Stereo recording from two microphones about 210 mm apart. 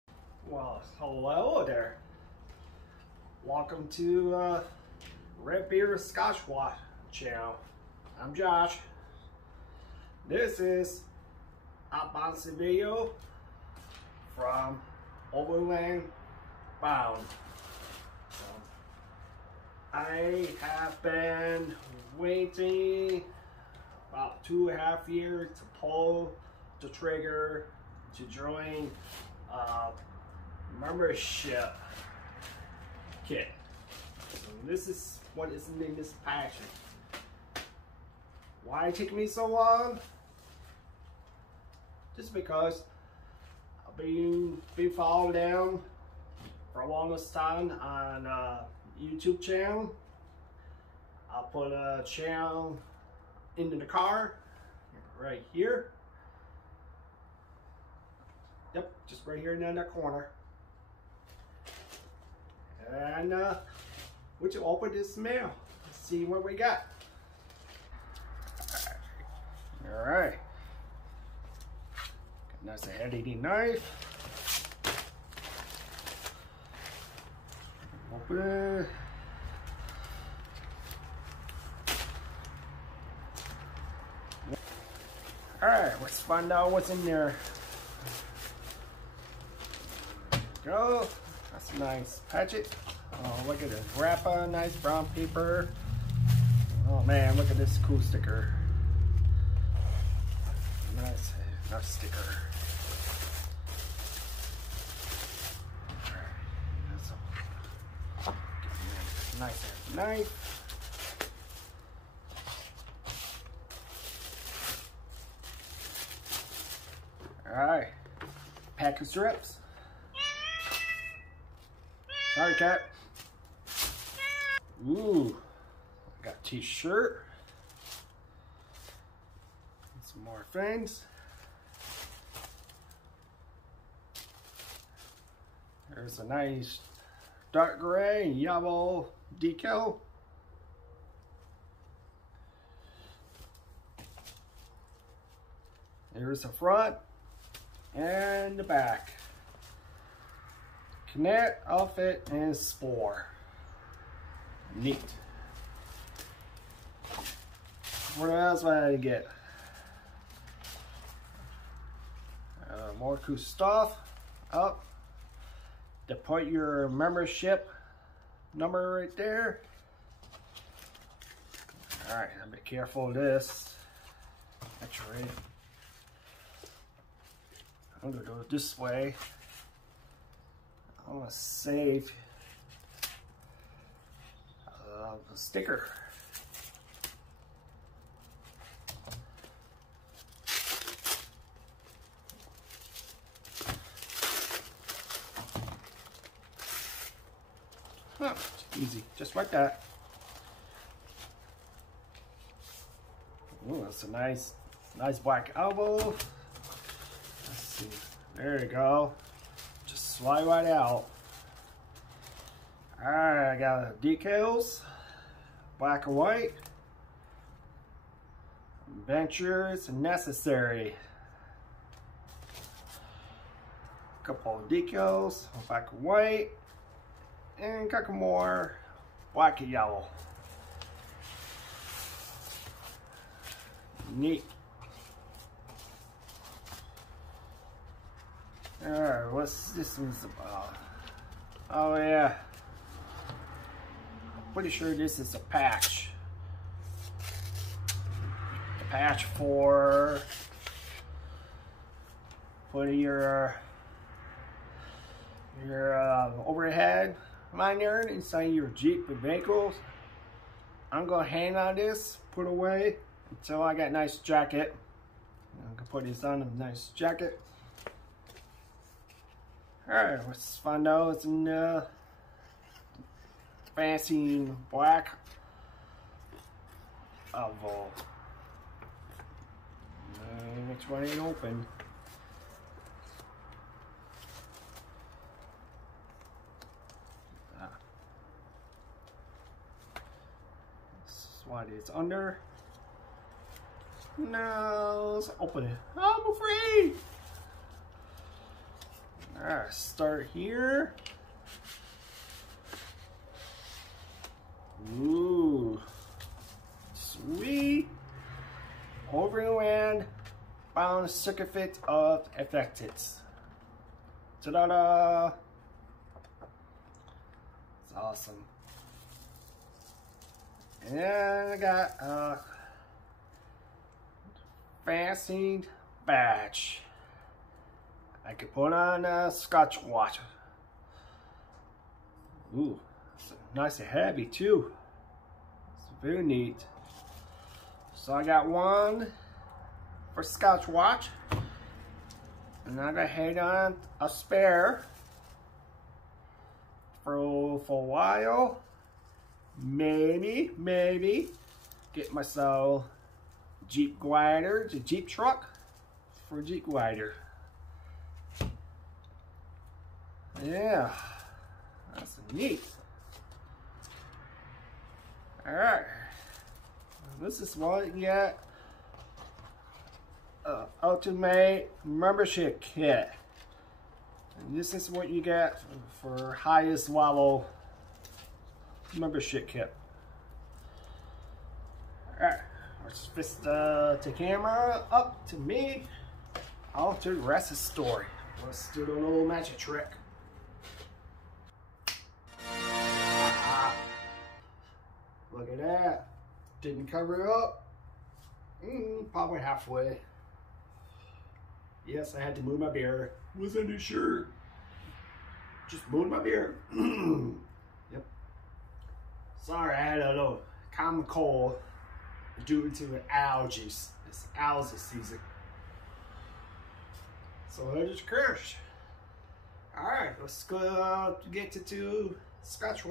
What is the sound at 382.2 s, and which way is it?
Speech, 5° right (ahead or behind).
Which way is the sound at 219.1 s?
5° right (ahead or behind).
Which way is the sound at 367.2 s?
5° right (ahead or behind).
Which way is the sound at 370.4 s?
5° right (ahead or behind).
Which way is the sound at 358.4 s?
15° left (ahead or behind).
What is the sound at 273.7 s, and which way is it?
Speech, 5° right (ahead or behind).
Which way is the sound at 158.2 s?
5° right (ahead or behind).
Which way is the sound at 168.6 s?
5° right (ahead or behind).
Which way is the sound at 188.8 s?
10° right (ahead or behind).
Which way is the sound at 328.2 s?
5° right (ahead or behind).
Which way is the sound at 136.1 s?
5° right (ahead or behind).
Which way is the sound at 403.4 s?
Centre (ahead or behind).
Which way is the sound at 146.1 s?
5° right (ahead or behind).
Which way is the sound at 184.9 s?
15° right (ahead or behind).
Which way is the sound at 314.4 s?
5° right (ahead or behind).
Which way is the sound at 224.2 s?
5° right (ahead or behind).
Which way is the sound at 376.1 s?
5° right (ahead or behind).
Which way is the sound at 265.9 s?
10° right (ahead or behind).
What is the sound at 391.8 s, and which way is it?
Finger snapping, centre (ahead or behind).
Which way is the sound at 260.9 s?
5° right (ahead or behind).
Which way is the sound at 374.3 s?
5° right (ahead or behind).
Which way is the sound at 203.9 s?
10° right (ahead or behind).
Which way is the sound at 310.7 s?
5° right (ahead or behind).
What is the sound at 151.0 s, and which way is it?
Speech, 5° right (ahead or behind).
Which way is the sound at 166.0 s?
10° right (ahead or behind).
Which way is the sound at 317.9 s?
5° right (ahead or behind).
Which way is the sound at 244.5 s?
5° right (ahead or behind).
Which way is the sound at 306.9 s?
5° right (ahead or behind).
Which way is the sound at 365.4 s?
5° right (ahead or behind).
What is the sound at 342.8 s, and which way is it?
Speech, 5° right (ahead or behind).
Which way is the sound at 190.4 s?
Centre (ahead or behind).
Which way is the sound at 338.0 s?
5° right (ahead or behind).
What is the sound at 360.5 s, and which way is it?
Speech, 10° right (ahead or behind).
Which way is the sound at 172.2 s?
5° right (ahead or behind).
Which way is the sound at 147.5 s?
10° right (ahead or behind).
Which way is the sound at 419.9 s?
Centre (ahead or behind).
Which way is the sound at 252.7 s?
10° right (ahead or behind).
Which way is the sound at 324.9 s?
5° right (ahead or behind).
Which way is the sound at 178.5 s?
5° right (ahead or behind).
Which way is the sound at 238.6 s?
5° right (ahead or behind).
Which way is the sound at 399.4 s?
Centre (ahead or behind).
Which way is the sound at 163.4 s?
5° right (ahead or behind).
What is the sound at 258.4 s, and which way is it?
Speech, 10° right (ahead or behind).